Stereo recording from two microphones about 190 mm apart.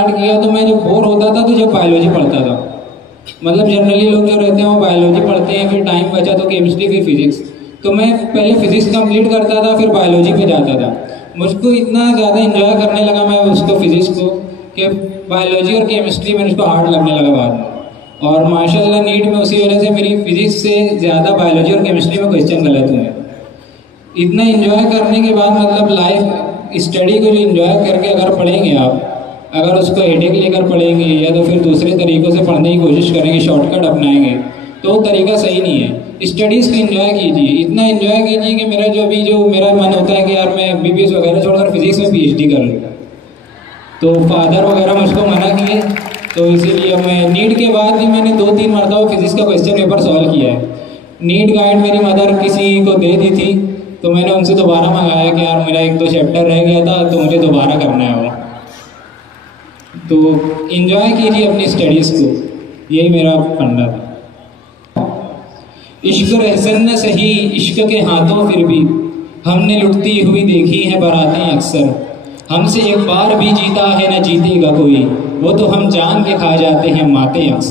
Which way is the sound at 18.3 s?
35° right (ahead or behind).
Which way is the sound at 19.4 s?
35° right (ahead or behind).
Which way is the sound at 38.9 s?
35° right (ahead or behind).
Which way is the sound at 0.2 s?
35° right (ahead or behind).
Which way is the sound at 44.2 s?
35° right (ahead or behind).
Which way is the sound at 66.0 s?
35° right (ahead or behind).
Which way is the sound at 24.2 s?
35° right (ahead or behind).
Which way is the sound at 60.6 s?
35° right (ahead or behind).